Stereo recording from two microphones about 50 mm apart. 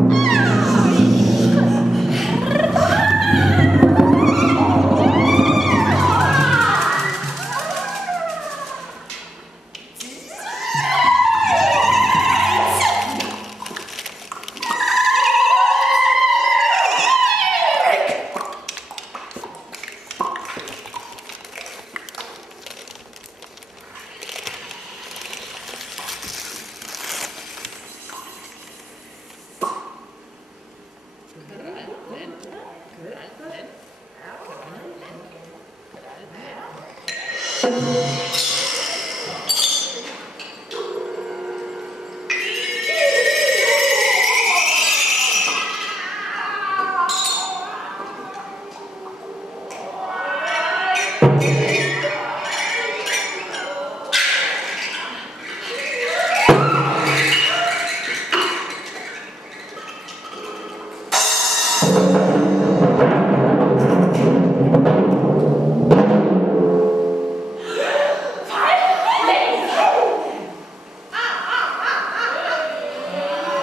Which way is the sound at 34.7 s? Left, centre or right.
Centre.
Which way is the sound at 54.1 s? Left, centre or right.
Centre.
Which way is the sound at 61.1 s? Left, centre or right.
Centre.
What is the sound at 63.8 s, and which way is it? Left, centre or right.
Music, centre.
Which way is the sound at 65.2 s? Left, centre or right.
Right.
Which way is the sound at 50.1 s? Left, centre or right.
Centre.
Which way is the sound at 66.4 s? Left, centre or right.
Right.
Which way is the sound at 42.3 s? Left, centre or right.
Centre.